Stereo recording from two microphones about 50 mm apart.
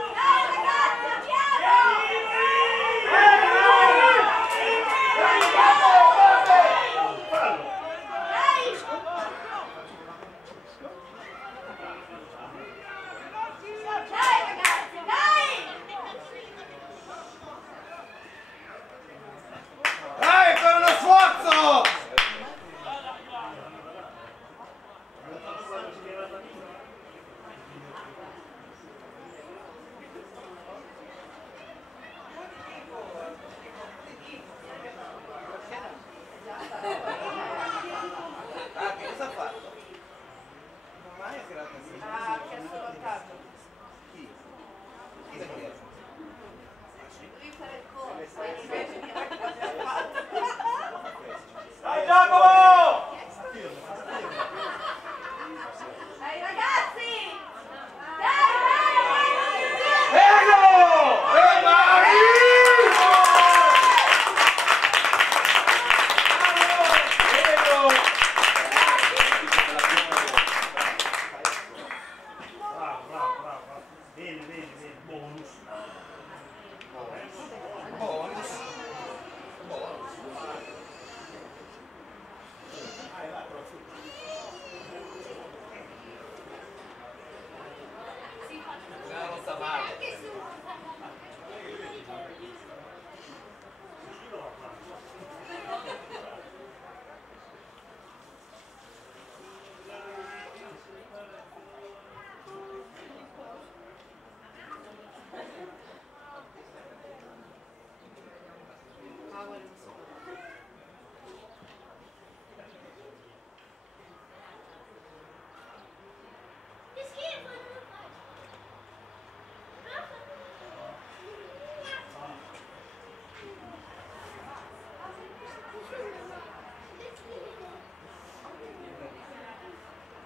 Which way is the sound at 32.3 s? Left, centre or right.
Centre.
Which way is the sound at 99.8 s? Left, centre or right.
Centre.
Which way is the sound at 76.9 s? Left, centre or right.
Centre.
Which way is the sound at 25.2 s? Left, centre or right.
Centre.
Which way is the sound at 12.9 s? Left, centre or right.
Centre.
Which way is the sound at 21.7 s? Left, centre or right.
Centre.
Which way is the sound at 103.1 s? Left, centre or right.
Centre.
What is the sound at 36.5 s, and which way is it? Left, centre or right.
Chatter, centre.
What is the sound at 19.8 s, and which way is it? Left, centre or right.
Clapping, centre.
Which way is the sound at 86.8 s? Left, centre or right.
Centre.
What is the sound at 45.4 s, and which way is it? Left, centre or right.
Chatter, centre.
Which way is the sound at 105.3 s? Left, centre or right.
Centre.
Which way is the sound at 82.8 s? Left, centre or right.
Centre.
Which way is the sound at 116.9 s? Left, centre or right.
Centre.